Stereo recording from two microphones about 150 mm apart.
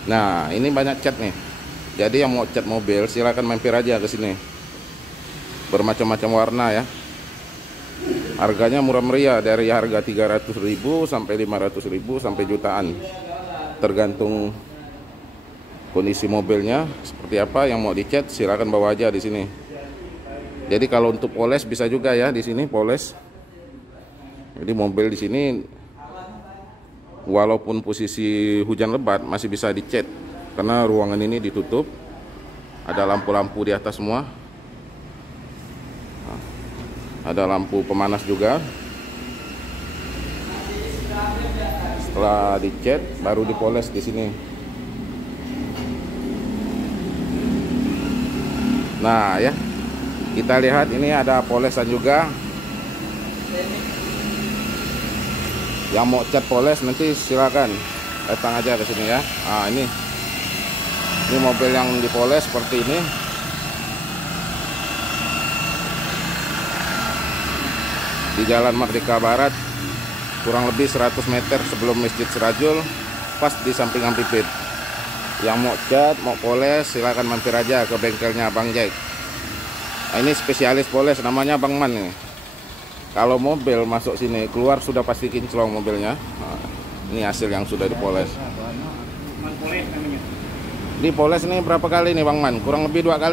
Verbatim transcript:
Nah, ini banyak cat nih. Jadi yang mau cat mobil silakan mampir aja ke sini. Bermacam-macam warna ya. Harganya murah meriah, dari harga tiga ratus ribu sampai lima ratus ribu sampai jutaan. Tergantung kondisi mobilnya seperti apa, yang mau dicat silakan bawa aja di sini. Jadi kalau untuk poles bisa juga ya di sini poles. Jadi mobil di sini walaupun posisi hujan lebat masih bisa dicat karena ruangan ini ditutup, ada lampu-lampu di atas semua, ada lampu pemanas juga. Setelah dicat baru dipoles di sini. Nah ya, kita lihat ini ada polesan juga. Yang mau cat poles nanti silakan datang aja ke sini ya. Nah ini, ini mobil yang dipoles seperti ini. Di Jalan Merdeka Barat, kurang lebih seratus meter sebelum Masjid Sirajul, pas di samping Ampipit. Yang mau cat, mau poles silakan mampir aja ke bengkelnya Bang Jack. Nah, ini spesialis poles namanya Bang Man nih. Kalau mobil masuk sini keluar sudah pasti kinclong mobilnya. Nah, ini hasil yang sudah dipoles. Dipoles ini berapa kali nih Bang Man? Kurang lebih dua kali.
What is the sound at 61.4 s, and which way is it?
Speech, 5° right (ahead or behind).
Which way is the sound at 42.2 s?
20° right (ahead or behind).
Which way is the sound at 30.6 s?
15° right (ahead or behind).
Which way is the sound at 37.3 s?
Centre (ahead or behind).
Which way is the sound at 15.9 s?
15° right (ahead or behind).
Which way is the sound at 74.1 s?
10° left (ahead or behind).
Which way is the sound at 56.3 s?
30° right (ahead or behind).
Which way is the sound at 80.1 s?
Centre (ahead or behind).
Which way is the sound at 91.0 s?
15° right (ahead or behind).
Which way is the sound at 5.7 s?
5° right (ahead or behind).